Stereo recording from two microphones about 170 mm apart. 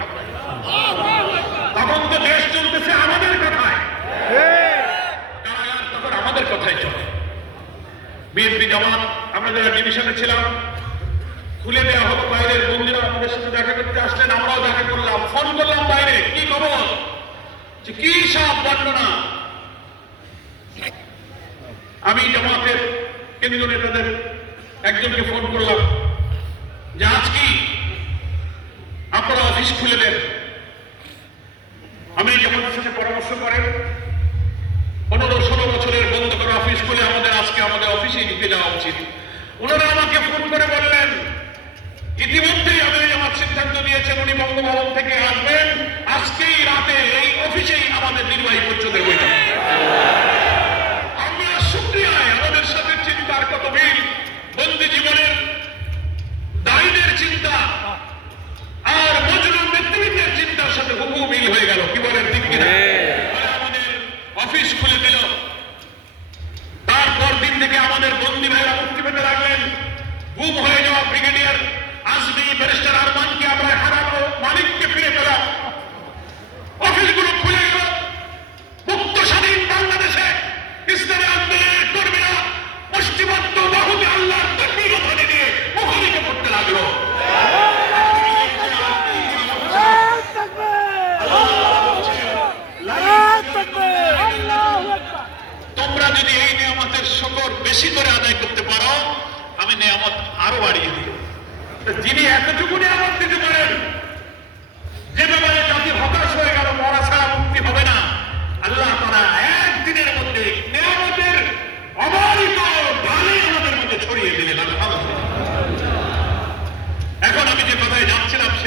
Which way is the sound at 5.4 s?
90° left.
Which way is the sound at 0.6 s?
50° left (ahead or behind).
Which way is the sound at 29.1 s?
90° left.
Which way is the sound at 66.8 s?
90° left.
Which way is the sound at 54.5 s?
90° left.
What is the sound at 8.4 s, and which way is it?
A man's voice, 90° left.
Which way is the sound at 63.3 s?
90° left.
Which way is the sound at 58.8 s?
90° left.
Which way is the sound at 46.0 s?
90° left.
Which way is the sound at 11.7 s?
90° left.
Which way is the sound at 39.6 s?
80° left.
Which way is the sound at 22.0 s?
90° left.